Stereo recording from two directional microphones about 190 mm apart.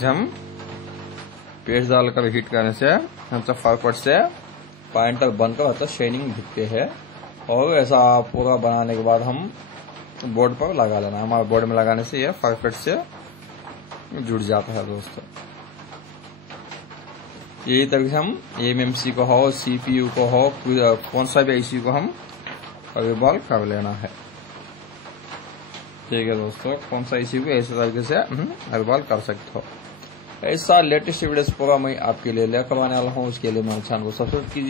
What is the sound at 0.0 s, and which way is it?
Speech, 60° left (ahead or behind).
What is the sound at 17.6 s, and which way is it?
Speech, 50° left (ahead or behind).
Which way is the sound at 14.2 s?
55° left (ahead or behind).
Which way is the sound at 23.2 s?
60° left (ahead or behind).